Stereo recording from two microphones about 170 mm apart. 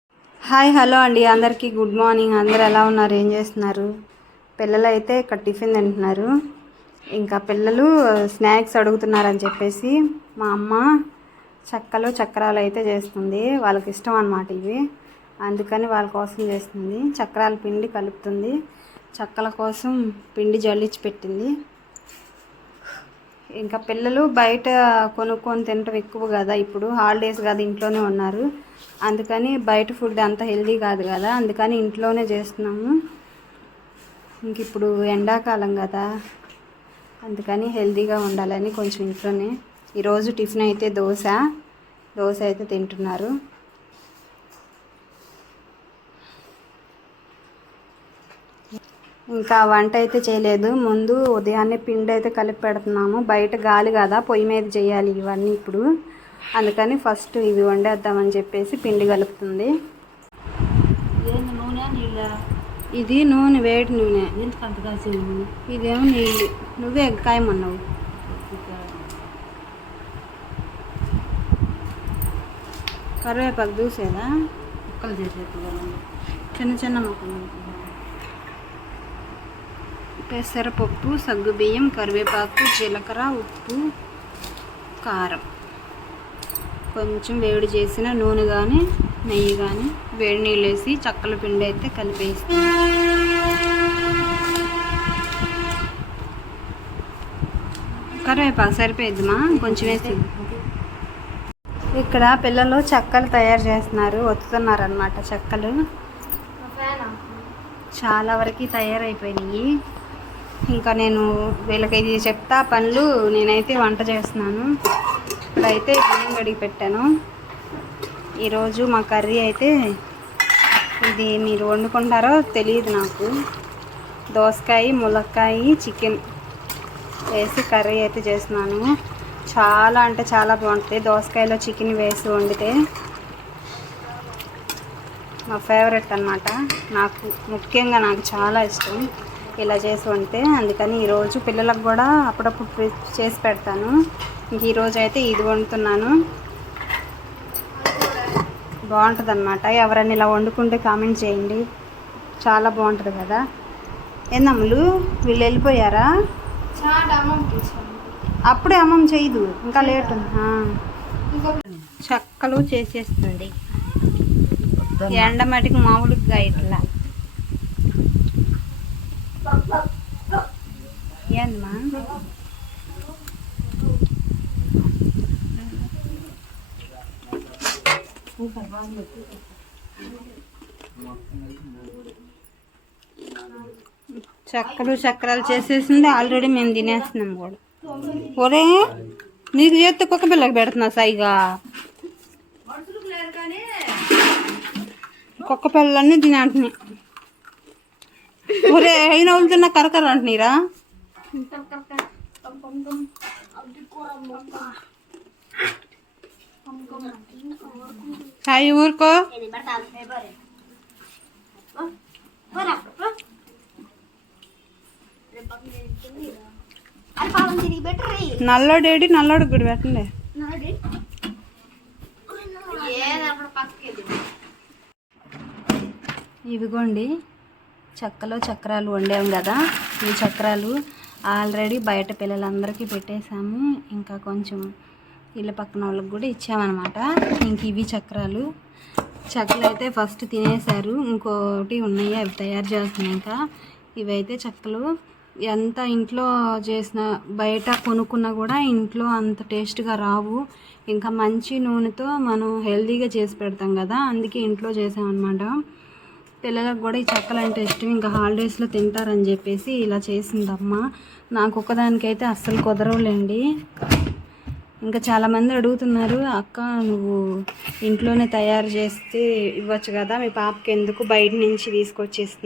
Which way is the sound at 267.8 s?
Centre (ahead or behind).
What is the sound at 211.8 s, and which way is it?
Dog, centre (ahead or behind).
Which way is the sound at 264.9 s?
Centre (ahead or behind).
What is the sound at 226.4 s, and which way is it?
Speech, 5° left (ahead or behind).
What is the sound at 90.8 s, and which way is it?
A woman's voice, centre (ahead or behind).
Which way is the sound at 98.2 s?
5° right (ahead or behind).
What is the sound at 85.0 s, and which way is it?
Cutlery, centre (ahead or behind).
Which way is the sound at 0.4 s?
5° left (ahead or behind).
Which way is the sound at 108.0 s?
5° left (ahead or behind).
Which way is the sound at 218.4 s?
Centre (ahead or behind).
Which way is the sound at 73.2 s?
Centre (ahead or behind).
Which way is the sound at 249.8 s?
Centre (ahead or behind).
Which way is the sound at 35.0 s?
10° left (ahead or behind).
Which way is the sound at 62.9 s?
Centre (ahead or behind).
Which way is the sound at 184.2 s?
5° left (ahead or behind).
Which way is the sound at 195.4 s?
Centre (ahead or behind).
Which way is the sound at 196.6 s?
Centre (ahead or behind).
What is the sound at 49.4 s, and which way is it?
A woman's voice, 10° left (ahead or behind).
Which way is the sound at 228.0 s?
Centre (ahead or behind).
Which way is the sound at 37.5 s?
10° left (ahead or behind).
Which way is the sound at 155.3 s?
Centre (ahead or behind).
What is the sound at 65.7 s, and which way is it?
A woman's voice, 5° right (ahead or behind).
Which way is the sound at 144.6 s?
5° left (ahead or behind).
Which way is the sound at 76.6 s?
5° right (ahead or behind).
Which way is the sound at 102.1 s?
10° left (ahead or behind).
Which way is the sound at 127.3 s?
10° left (ahead or behind).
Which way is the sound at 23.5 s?
5° left (ahead or behind).